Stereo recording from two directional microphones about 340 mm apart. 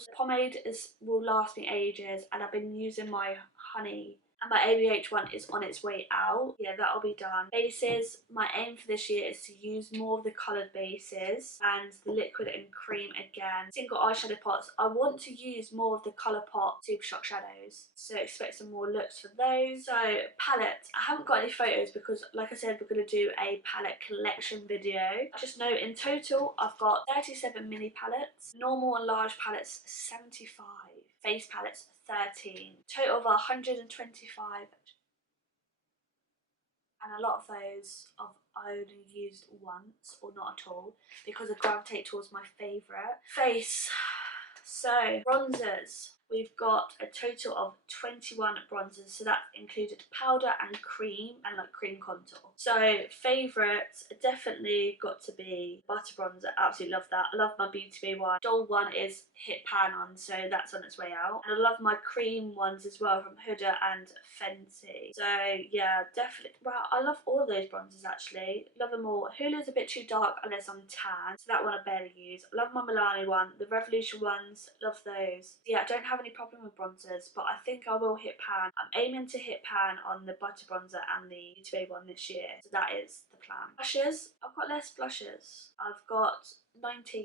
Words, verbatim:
pomade is will last me ages, and I've been using my honey, and my A B H one is on its way out. Yeah, that'll be done. Bases, my aim for this year is to use more of the coloured bases and the liquid and cream again. Single eyeshadow pots, I want to use more of the Colourpop Super Shock shadows, so expect some more looks for those. So palettes, I haven't got any photos because like I said, we're going to do a palette collection video. Just know in total I've got thirty-seven mini palettes, normal and large palettes seventy-five, face palettes thirteen, total of one hundred twenty-five, and a lot of those I've only used once or not at all because I gravitate towards my favourite. Face, so bronzers, we've got a total of twenty-one bronzers, so that included powder and cream and like cream contour. So favourites definitely got to be Butter Bronzer, absolutely love that. I love my Beauty Bay one. Doll one is hit pan on, so that's on its way out. And I love my cream ones as well from Huda and Fenty. So yeah, definitely, wow, I love all of those bronzers actually. Love them all. Hula's a bit too dark unless I'm tan, so that one I barely use. I love my Milani one, the Revolution ones, love those. Yeah, I don't have any problem with bronzers, but I think I will hit pan. I'm aiming to hit pan on the Butter Bronzer and the Beauty Bay one this year, so that is the plan. Blushes, I've got less blushes. I've got nineteen.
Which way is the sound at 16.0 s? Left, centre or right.
Centre.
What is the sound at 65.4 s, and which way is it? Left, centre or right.
Speech, centre.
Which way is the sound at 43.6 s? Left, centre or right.
Centre.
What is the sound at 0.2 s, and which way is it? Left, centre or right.
A woman's voice, centre.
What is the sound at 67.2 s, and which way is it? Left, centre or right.
Speech, centre.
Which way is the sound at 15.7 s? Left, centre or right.
Centre.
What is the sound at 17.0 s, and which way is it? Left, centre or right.
A woman's voice, centre.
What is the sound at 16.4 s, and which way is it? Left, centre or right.
Speech, centre.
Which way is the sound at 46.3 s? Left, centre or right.
Centre.